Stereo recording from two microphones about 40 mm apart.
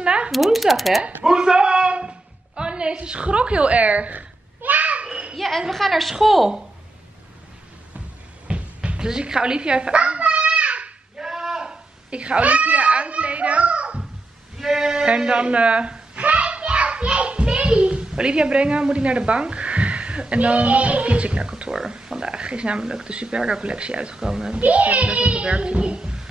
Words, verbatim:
Vandaag woensdag, hè? Woensdag! Oh nee, ze schrok heel erg. Ja! Ja, en we gaan naar school. Dus ik ga Olivia even aan... Papa! Ja! Ik ga Olivia aankleden. Yay! En dan... Uh... Olivia brengen, moet ik naar de bank. En dan fiets ik naar kantoor. Vandaag is namelijk de Superga collectie uitgekomen. Dus ik heb best wel veel werk te doen.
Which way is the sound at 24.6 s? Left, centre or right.
Right.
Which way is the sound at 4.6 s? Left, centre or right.
Right.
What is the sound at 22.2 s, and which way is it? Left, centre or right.
Speech, right.